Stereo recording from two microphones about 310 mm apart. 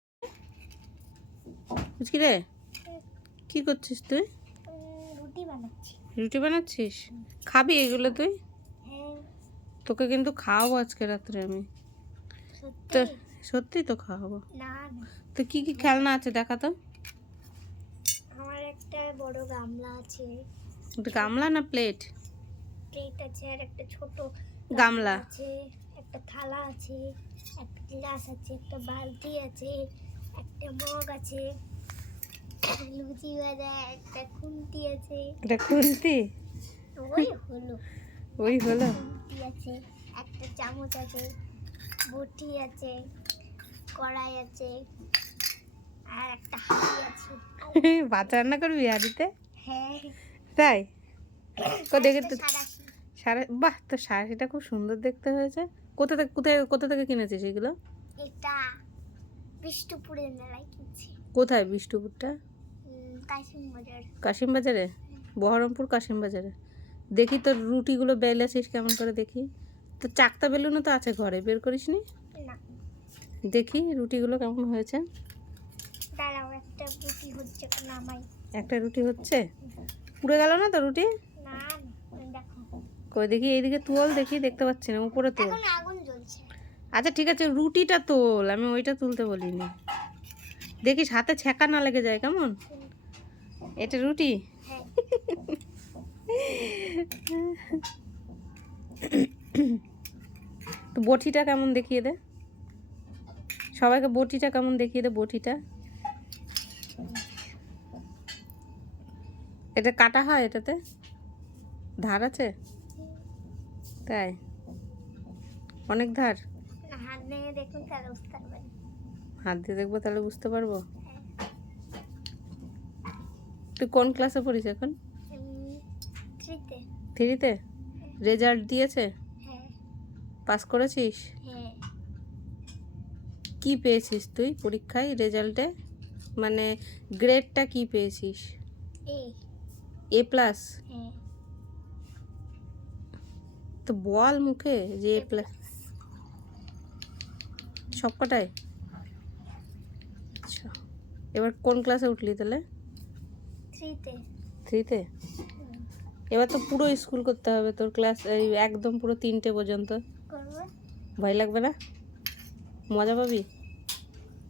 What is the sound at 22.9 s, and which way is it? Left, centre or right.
Speech, centre.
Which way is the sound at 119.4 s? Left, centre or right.
Centre.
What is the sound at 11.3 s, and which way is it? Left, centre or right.
A woman's voice, left.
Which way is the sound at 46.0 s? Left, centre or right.
Centre.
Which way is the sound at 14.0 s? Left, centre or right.
Left.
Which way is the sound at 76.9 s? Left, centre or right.
Centre.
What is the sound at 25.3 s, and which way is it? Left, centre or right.
A child's voice, centre.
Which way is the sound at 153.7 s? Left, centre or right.
Centre.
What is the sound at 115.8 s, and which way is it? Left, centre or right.
Speech, centre.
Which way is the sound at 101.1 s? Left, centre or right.
Centre.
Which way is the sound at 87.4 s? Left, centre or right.
Left.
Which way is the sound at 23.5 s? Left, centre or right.
Centre.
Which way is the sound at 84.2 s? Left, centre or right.
Centre.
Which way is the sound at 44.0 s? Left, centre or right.
Centre.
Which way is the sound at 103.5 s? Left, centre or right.
Centre.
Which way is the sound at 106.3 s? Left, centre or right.
Centre.